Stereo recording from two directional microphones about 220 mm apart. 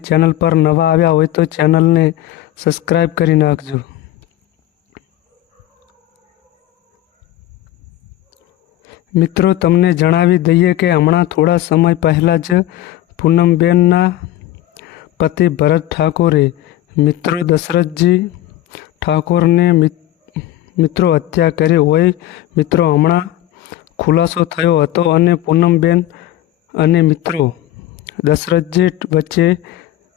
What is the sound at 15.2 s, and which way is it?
A man's voice, 50° left (ahead or behind).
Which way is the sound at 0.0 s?
50° left (ahead or behind).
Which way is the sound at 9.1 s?
50° left (ahead or behind).